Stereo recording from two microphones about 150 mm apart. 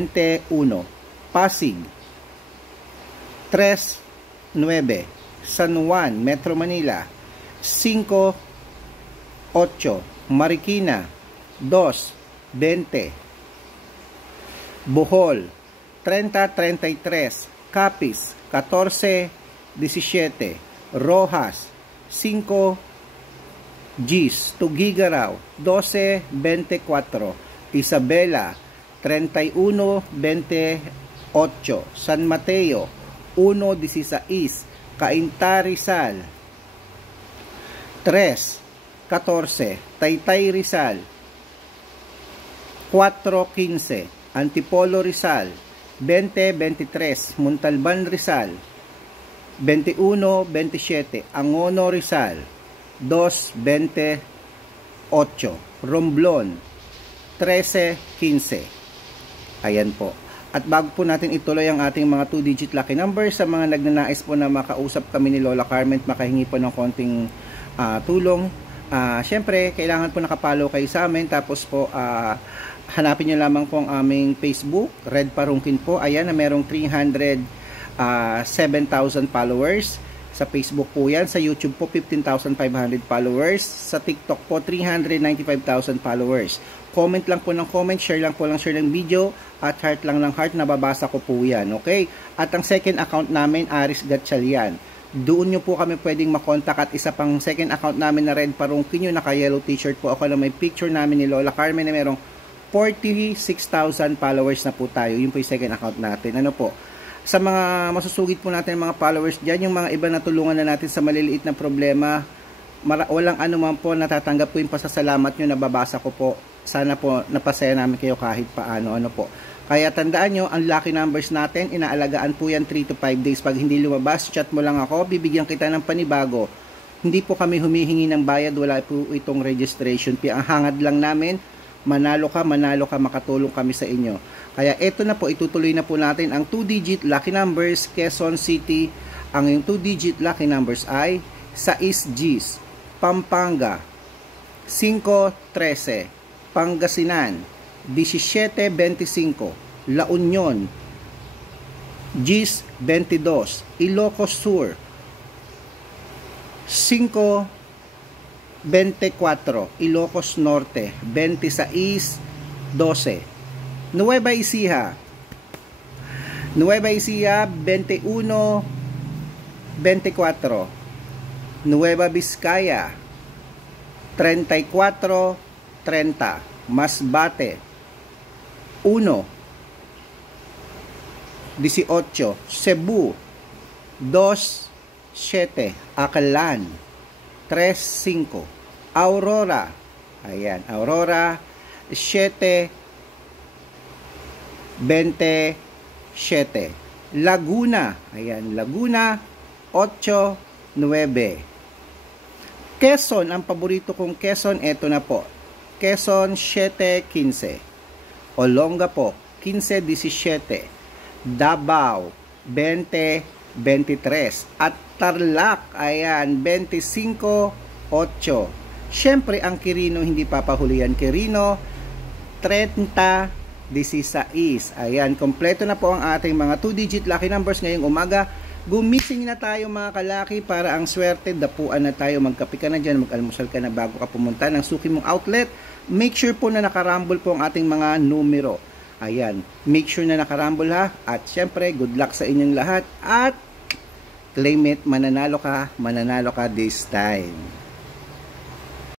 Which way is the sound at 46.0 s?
10° right (ahead or behind).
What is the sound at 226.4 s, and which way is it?
Speech, 15° right (ahead or behind).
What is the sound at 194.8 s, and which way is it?
Speech, 10° right (ahead or behind).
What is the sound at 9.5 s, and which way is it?
Speech, 10° right (ahead or behind).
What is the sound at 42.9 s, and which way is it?
Speech, 10° right (ahead or behind).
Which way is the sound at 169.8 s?
15° right (ahead or behind).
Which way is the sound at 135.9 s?
15° right (ahead or behind).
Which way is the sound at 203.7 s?
15° right (ahead or behind).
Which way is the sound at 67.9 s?
10° right (ahead or behind).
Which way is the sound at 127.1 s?
15° right (ahead or behind).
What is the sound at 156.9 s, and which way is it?
Speech, 10° right (ahead or behind).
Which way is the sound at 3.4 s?
10° right (ahead or behind).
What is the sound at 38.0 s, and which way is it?
Speech, 10° right (ahead or behind).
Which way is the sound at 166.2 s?
10° right (ahead or behind).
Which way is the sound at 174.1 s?
15° right (ahead or behind).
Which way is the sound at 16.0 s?
10° right (ahead or behind).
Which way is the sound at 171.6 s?
15° right (ahead or behind).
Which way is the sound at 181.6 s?
10° right (ahead or behind).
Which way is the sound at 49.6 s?
10° right (ahead or behind).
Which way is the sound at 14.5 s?
10° right (ahead or behind).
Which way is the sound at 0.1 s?
10° right (ahead or behind).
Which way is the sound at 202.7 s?
10° right (ahead or behind).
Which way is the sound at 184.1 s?
15° right (ahead or behind).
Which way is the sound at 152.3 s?
10° right (ahead or behind).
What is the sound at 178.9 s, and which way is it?
Speech, 15° right (ahead or behind).